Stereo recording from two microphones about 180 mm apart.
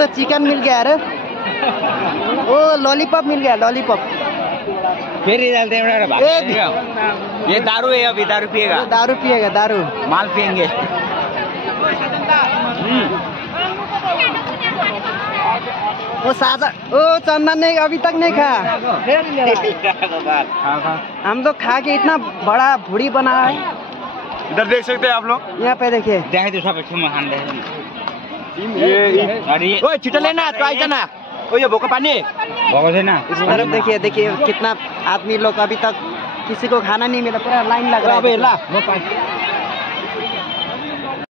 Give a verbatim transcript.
chicken मिल गया अरे ओ lollipop मिल गया लॉलीपॉप फिर डालते हैं ये दारू है अभी दारू पिएगा दारू पिएगा दारू माल पिएंगे वो सादा ओ चंदन ने अभी तक नहीं खाया हम तो खा के इतना बड़ा भूड़ी बना है इधर देख सकते हैं आप लोग यहाँ पे देखिए ये चिटल लेना ट्राई करना ओ ये भोका पानी ना इस तरफ देखिए देखिए कितना आदमी लोग अभी तक किसी को खाना नहीं मिला पूरा लाइन लग रहा है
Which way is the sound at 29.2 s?
35° right (ahead or behind).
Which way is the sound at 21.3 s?
5° left (ahead or behind).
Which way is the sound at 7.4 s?
30° right (ahead or behind).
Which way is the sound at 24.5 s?
5° right (ahead or behind).